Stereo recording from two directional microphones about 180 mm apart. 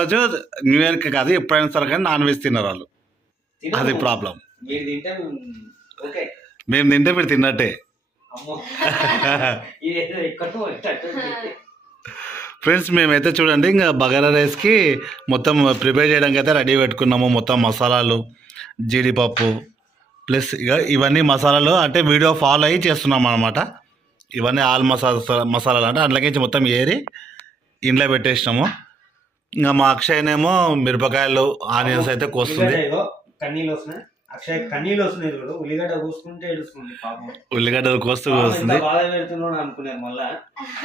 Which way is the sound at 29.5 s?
10° left (ahead or behind).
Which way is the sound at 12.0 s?
10° left (ahead or behind).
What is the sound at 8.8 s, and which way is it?
A man's voice, 10° left (ahead or behind).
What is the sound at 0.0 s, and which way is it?
A man's voice, 5° left (ahead or behind).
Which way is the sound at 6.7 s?
10° left (ahead or behind).